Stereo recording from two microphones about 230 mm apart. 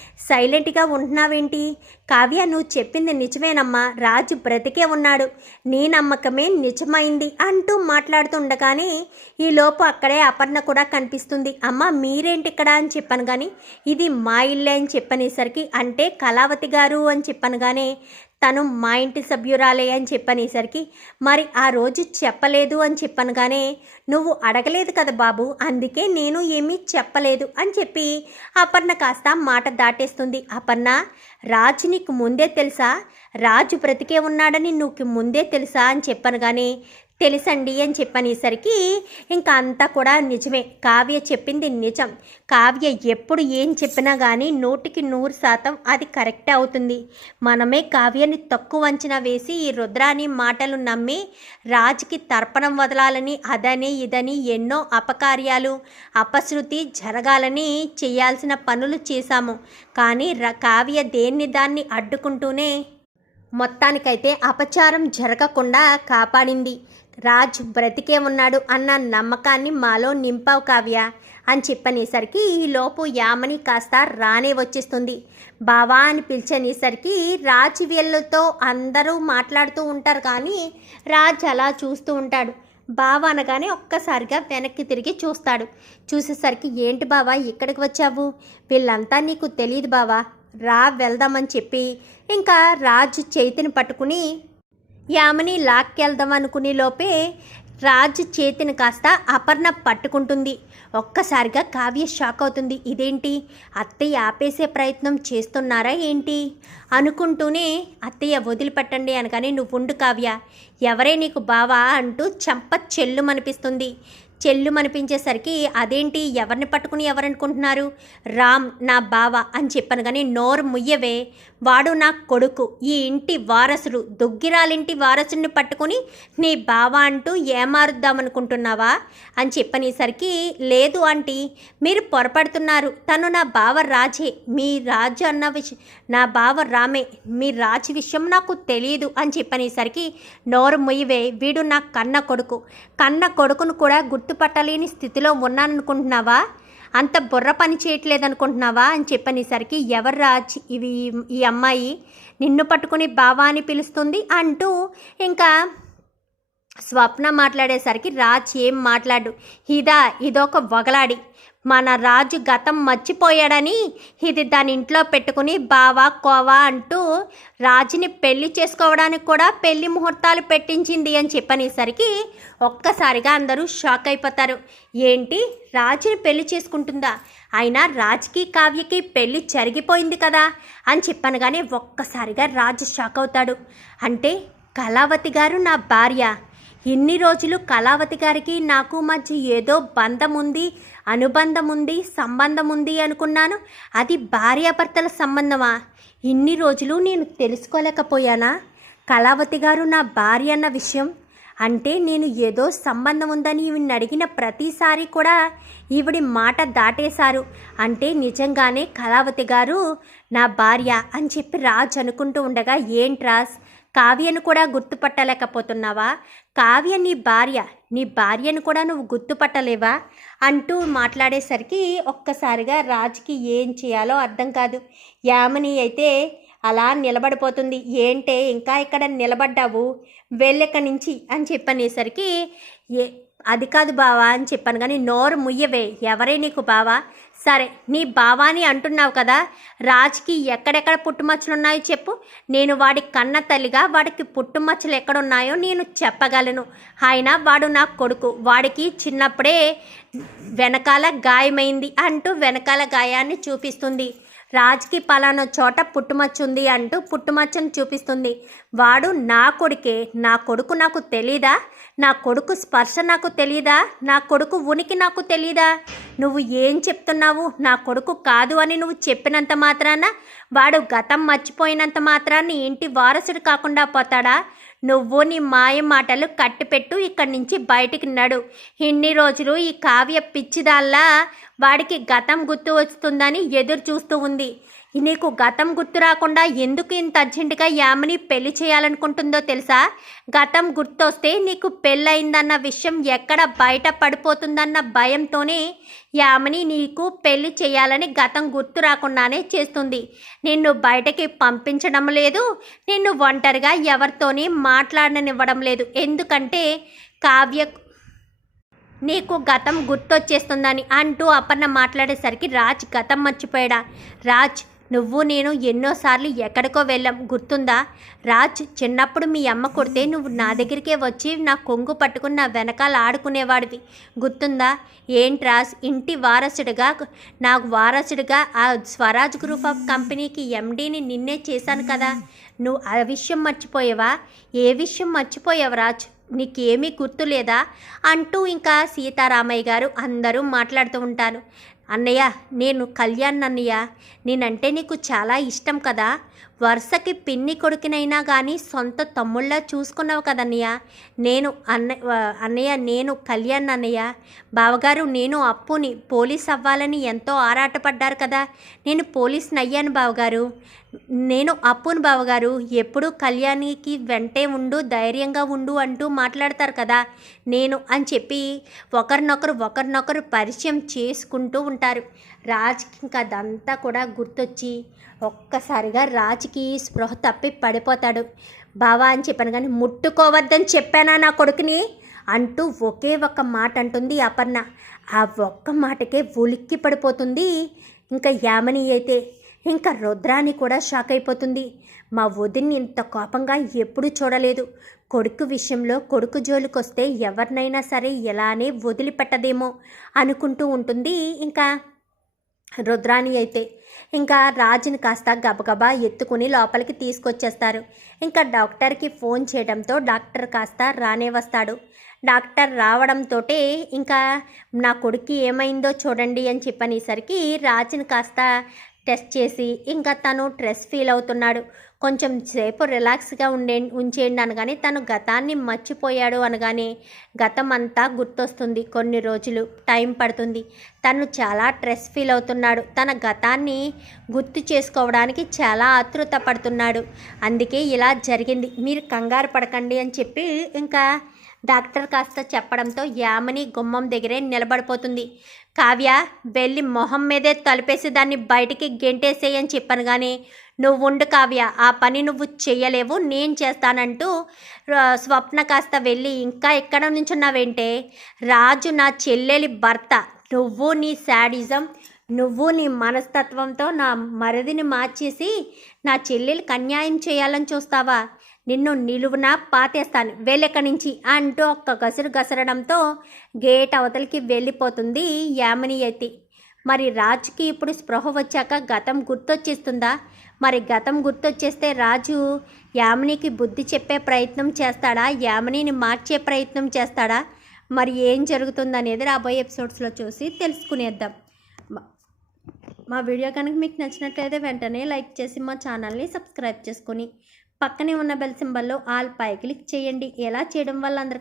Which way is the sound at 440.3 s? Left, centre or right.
Right.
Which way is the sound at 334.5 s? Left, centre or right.
Centre.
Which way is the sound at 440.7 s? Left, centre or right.
Centre.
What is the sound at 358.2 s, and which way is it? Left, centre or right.
A woman's voice, centre.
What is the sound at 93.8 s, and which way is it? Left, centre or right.
A woman's voice, centre.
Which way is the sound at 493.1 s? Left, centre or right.
Centre.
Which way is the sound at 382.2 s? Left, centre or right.
Centre.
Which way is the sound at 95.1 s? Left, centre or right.
Centre.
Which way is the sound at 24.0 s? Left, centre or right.
Centre.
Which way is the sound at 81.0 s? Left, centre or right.
Centre.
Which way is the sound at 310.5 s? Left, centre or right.
Centre.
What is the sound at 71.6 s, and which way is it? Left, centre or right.
A woman's voice, centre.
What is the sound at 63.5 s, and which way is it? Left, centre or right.
A woman's voice, centre.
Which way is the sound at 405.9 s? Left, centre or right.
Centre.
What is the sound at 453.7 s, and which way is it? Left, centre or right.
A woman's voice, centre.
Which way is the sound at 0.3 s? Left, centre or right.
Centre.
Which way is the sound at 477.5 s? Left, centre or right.
Centre.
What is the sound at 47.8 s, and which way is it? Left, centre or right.
A woman's voice, centre.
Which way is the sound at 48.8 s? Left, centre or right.
Centre.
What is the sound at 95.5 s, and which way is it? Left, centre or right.
A woman's voice, centre.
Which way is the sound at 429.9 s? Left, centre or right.
Centre.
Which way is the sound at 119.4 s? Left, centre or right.
Centre.